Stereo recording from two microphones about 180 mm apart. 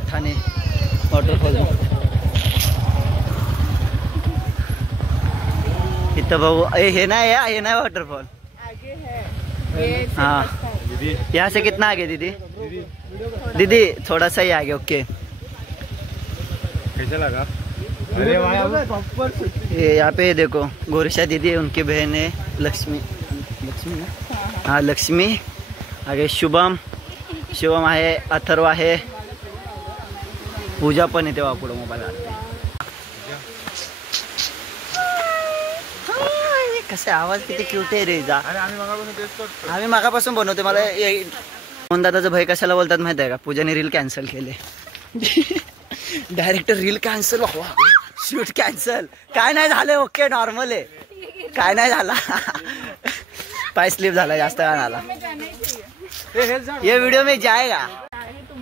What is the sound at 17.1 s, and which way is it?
Speech, 55° left (ahead or behind).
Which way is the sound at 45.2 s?
50° left (ahead or behind).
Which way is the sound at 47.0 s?
5° right (ahead or behind).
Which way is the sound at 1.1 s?
40° left (ahead or behind).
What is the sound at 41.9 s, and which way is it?
Speech, centre (ahead or behind).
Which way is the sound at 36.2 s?
10° right (ahead or behind).